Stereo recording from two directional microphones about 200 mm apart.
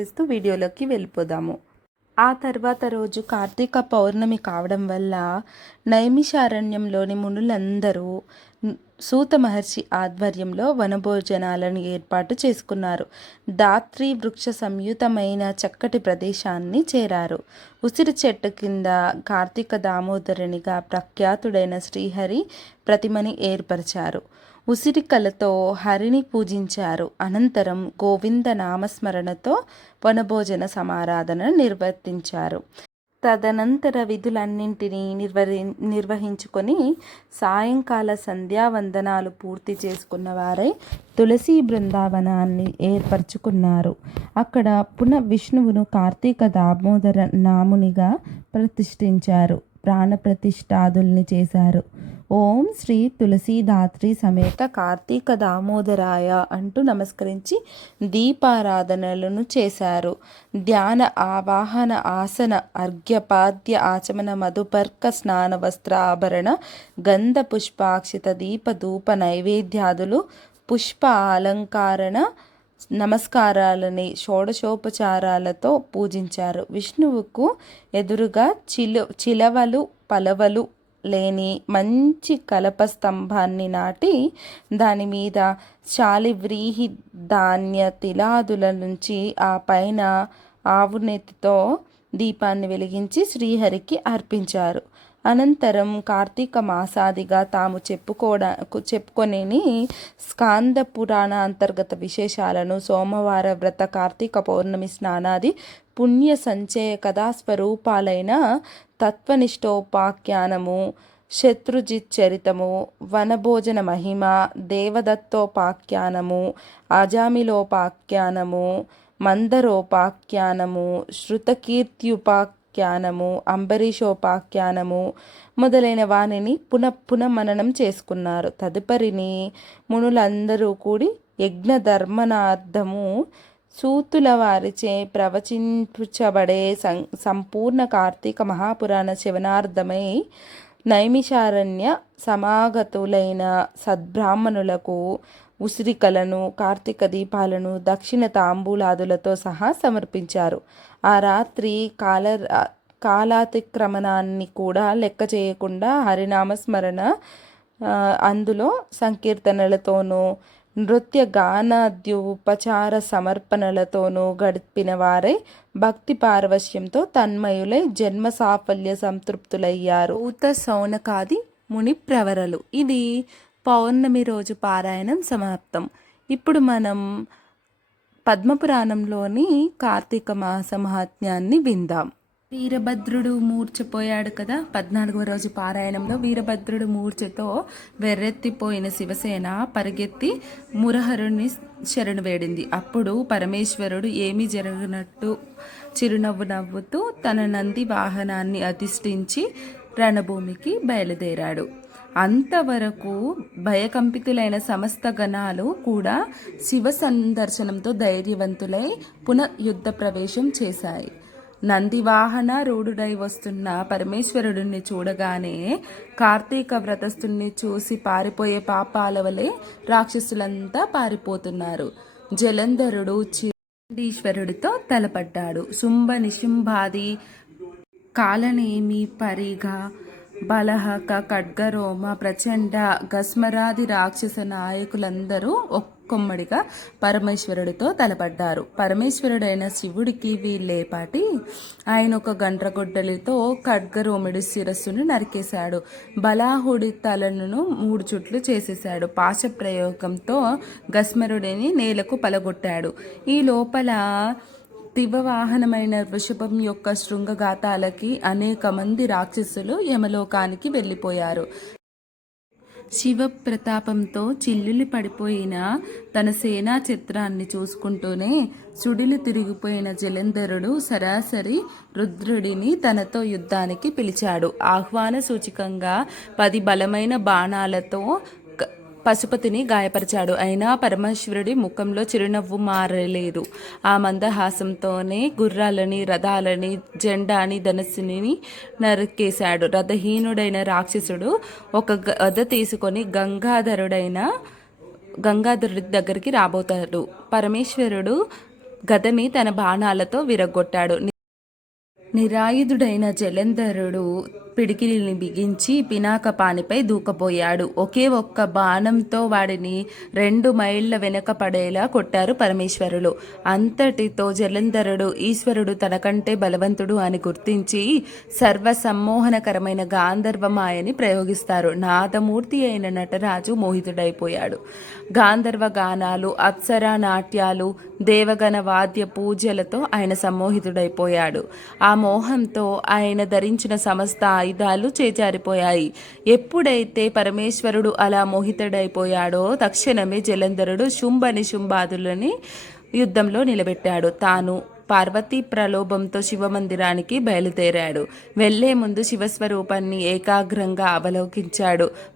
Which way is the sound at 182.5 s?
5° left (ahead or behind).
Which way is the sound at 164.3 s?
5° right (ahead or behind).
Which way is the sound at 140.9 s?
5° right (ahead or behind).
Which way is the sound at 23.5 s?
Centre (ahead or behind).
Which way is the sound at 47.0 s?
5° left (ahead or behind).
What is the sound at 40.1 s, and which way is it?
Speech, 20° right (ahead or behind).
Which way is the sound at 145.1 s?
5° right (ahead or behind).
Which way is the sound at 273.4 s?
10° right (ahead or behind).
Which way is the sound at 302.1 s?
5° right (ahead or behind).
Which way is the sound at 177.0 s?
5° left (ahead or behind).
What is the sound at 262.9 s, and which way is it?
A woman's voice, 5° left (ahead or behind).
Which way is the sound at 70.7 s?
Centre (ahead or behind).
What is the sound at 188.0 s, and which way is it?
A woman's voice, centre (ahead or behind).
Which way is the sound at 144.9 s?
25° right (ahead or behind).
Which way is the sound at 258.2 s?
15° left (ahead or behind).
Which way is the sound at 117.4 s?
5° right (ahead or behind).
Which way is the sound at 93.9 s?
10° right (ahead or behind).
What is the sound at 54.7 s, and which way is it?
A woman's voice, 20° right (ahead or behind).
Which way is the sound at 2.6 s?
10° right (ahead or behind).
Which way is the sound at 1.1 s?
5° right (ahead or behind).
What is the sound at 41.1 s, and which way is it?
A woman's voice, centre (ahead or behind).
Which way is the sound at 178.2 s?
10° right (ahead or behind).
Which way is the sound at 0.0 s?
Centre (ahead or behind).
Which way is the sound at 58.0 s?
10° right (ahead or behind).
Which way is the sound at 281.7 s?
5° left (ahead or behind).